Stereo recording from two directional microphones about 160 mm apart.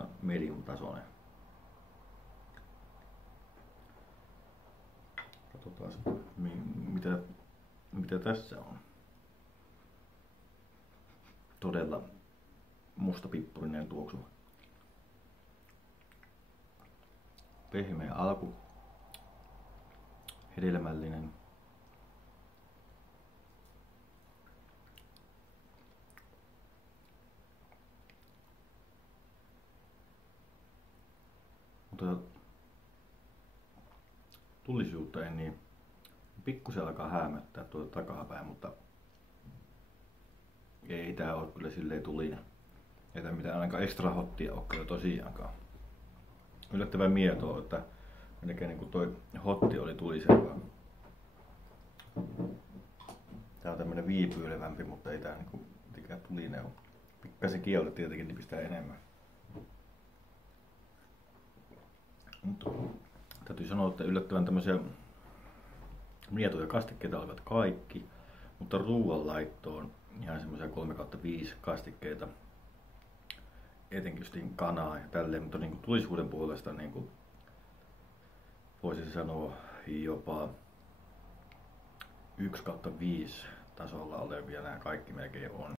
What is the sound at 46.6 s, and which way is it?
Speech, 10° left (ahead or behind).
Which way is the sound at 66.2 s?
10° left (ahead or behind).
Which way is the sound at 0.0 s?
10° left (ahead or behind).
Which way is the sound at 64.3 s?
5° left (ahead or behind).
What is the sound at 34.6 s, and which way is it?
Speech, 5° left (ahead or behind).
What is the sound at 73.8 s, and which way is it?
Speech, 10° left (ahead or behind).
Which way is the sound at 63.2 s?
10° left (ahead or behind).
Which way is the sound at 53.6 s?
20° left (ahead or behind).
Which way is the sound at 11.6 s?
10° left (ahead or behind).